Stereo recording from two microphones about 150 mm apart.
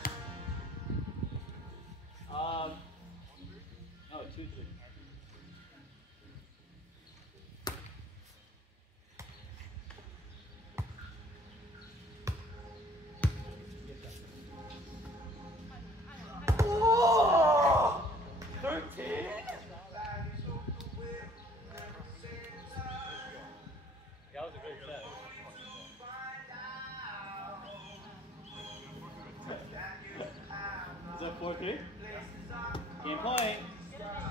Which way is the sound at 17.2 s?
20° right (ahead or behind).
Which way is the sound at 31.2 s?
40° left (ahead or behind).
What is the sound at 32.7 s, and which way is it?
Music, 40° left (ahead or behind).